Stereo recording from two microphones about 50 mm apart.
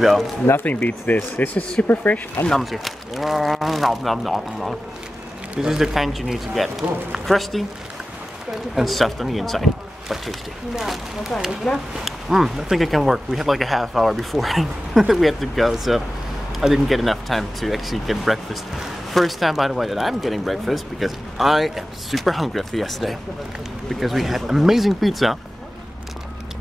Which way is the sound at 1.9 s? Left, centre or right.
Left.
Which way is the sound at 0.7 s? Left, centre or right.
Left.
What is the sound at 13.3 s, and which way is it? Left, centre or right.
Speech, centre.